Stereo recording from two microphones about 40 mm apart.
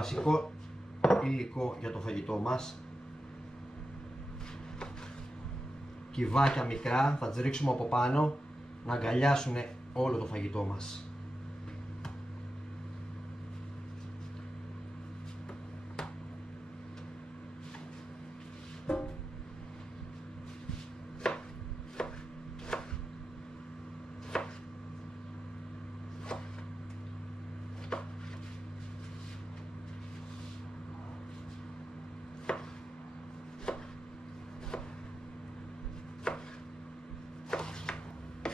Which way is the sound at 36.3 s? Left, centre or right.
Left.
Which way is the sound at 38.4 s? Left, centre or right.
Centre.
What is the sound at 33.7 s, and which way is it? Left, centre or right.
Chopping, left.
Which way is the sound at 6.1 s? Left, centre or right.
Centre.